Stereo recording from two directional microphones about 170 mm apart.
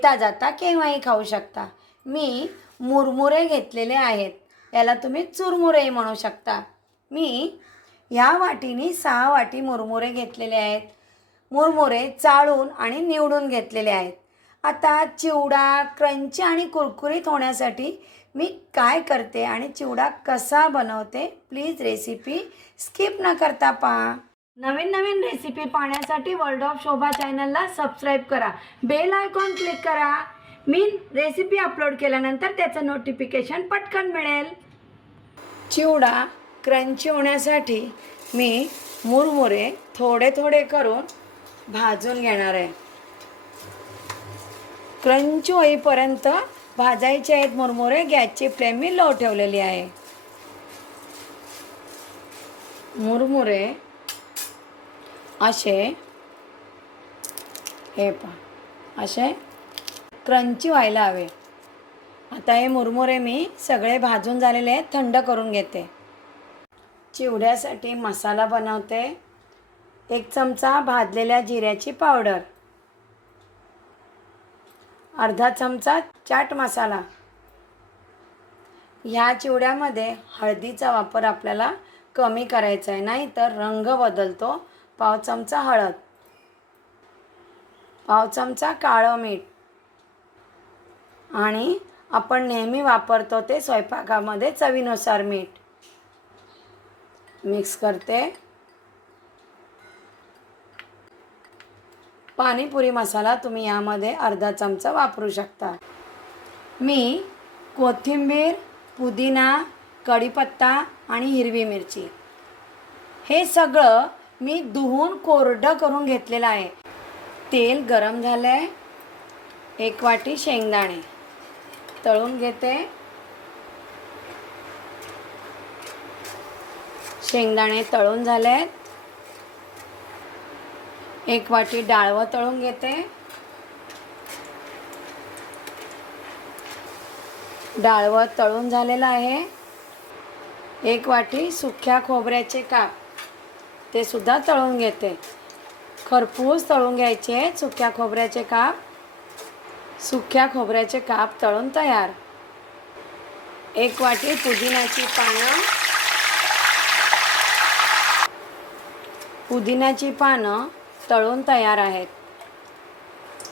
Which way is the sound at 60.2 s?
25° left (ahead or behind).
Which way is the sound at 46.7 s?
40° left (ahead or behind).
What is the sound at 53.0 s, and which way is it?
Speech, 50° left (ahead or behind).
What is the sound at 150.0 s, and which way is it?
Speech, 25° left (ahead or behind).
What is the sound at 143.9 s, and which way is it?
Speech, 30° left (ahead or behind).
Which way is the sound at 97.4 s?
20° left (ahead or behind).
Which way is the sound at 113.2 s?
30° left (ahead or behind).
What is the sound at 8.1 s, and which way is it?
A woman's voice, 15° left (ahead or behind).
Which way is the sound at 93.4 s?
10° left (ahead or behind).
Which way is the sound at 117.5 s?
35° left (ahead or behind).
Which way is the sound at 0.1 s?
25° left (ahead or behind).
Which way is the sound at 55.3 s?
35° left (ahead or behind).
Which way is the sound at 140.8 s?
25° left (ahead or behind).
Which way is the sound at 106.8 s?
25° left (ahead or behind).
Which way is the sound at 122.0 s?
40° left (ahead or behind).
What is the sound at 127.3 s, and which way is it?
Speech, 25° left (ahead or behind).